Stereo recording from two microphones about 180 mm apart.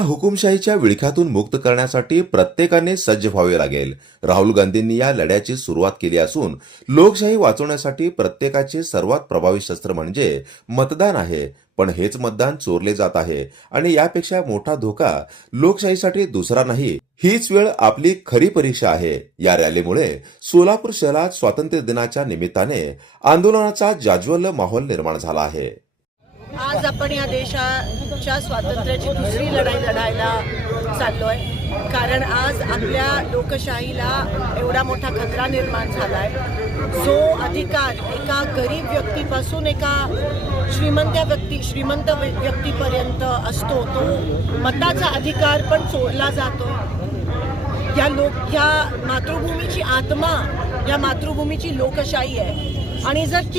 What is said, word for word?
हुकुमशाहीच्या विळख्यातून मुक्त करण्यासाठी प्रत्येकाने सज्ज व्हावे लागेल. राहुल गांधींनी या लढ्याची सुरुवात केली असून लोकशाही वाचवण्यासाठी प्रत्येकाचे सर्वात प्रभावी शस्त्र म्हणजे मतदान आहे. पण हेच मतदान चोरले जात आहे आणि यापेक्षा मोठा धोका लोकशाहीसाठी दुसरा नाही. हीच वेळ आपली खरी परीक्षा आहे. या रॅलीमुळे सोलापूर शहरात स्वातंत्र्य दिनाच्या निमित्ताने आंदोलनाचा जाज्वल्य माहोल निर्माण झाला आहे. आज आपण या देशाच्या स्वातंत्र्याची दुसरी लढाई लढायला चाललोय, कारण आज आपल्या लोकशाहीला एवढा मोठा खतरा निर्माण झालाय. जो अधिकार एका गरीब व्यक्तीपासून एका श्रीमंत व्यक्ती श्रीमंत व्यक्तीपर्यंत असतो, तो मताचा अधिकार पण चोरला जातो. या लोक या मातृभूमीची आत्मा, या मातृभूमीची लोकशाही आहे आणि जर ती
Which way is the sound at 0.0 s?
25° right (ahead or behind).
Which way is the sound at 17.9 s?
25° right (ahead or behind).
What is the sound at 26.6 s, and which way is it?
Speech, centre (ahead or behind).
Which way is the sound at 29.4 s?
5° right (ahead or behind).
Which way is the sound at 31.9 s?
Centre (ahead or behind).